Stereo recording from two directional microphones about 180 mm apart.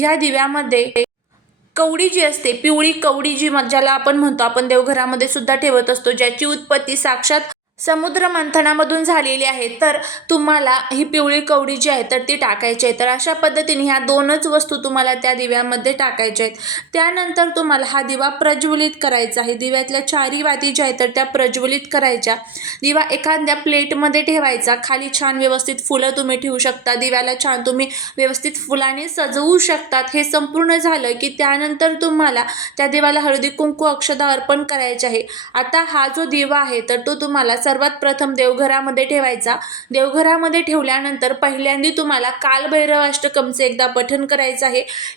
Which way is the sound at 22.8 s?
20° right (ahead or behind).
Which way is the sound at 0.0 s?
15° right (ahead or behind).